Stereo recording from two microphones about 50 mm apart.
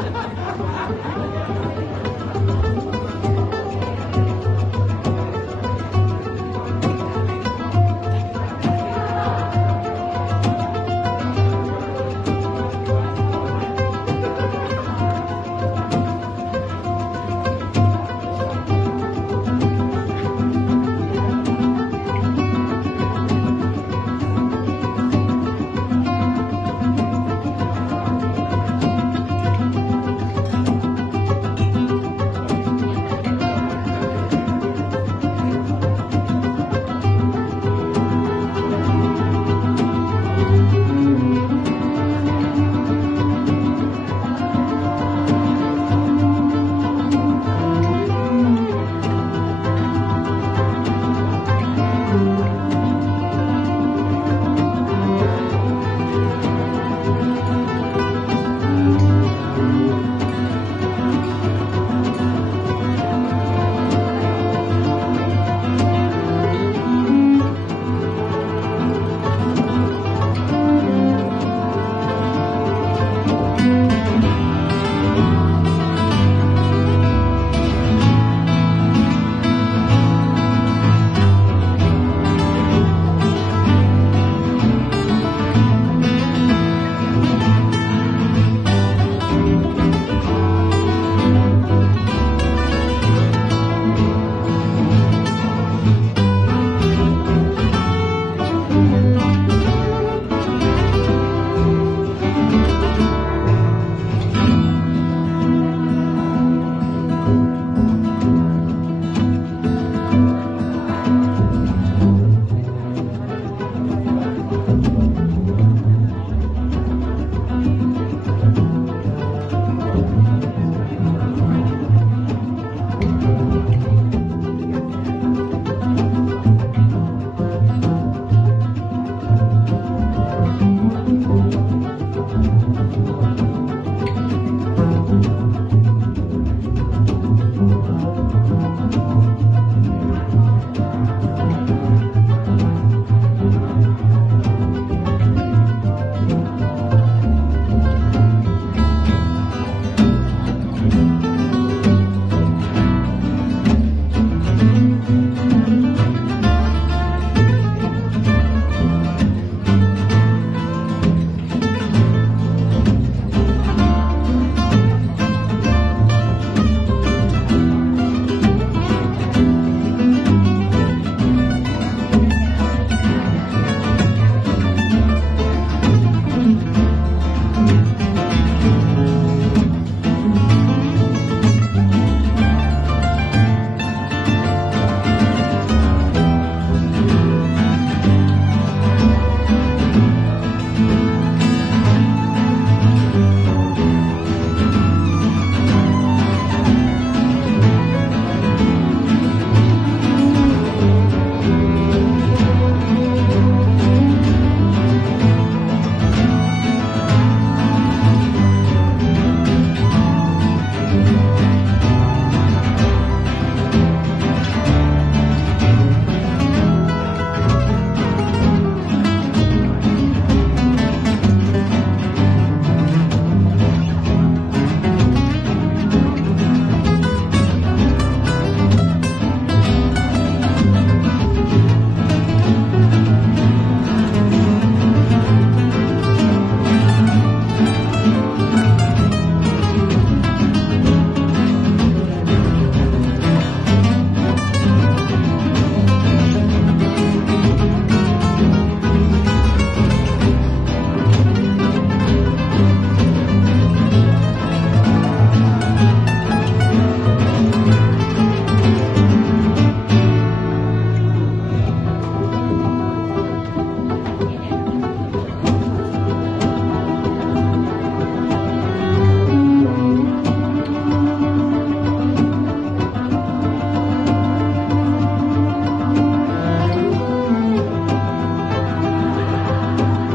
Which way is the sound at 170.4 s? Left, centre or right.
Right.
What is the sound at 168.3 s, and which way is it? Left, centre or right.
Music, centre.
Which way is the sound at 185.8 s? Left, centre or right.
Centre.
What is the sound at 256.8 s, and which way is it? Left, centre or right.
Music, right.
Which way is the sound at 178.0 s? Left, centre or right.
Right.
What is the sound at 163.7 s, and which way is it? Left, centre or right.
Music, centre.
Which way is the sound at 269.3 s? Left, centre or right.
Right.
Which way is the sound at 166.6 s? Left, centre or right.
Right.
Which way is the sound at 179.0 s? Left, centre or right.
Centre.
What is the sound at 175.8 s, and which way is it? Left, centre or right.
Music, right.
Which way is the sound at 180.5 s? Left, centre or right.
Right.